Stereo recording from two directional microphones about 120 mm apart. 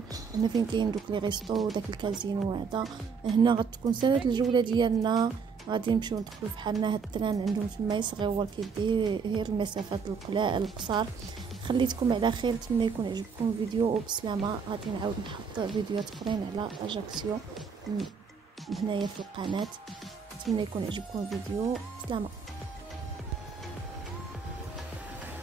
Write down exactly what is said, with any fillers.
هنا فين كاين دوك لي ريستو وداك الكازينو هذا. هنا غتكون سالات الجوله ديالنا، غادي نمشيو ندخلوا في حالنا. هاد التران عندهم تما يصغيور كيدير المسافات القلاع القصار. خليتكم على خير، نتمنى يكون عجبكم الفيديو وبسلامه. غادي نعاود نحط فيديوهات اخرين على اجاكسيو هنايا في القناه. نتمنى يكون عجبكم الفيديو. بسلامه.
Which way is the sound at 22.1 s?
40° right (ahead or behind).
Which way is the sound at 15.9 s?
40° right (ahead or behind).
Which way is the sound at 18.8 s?
40° right (ahead or behind).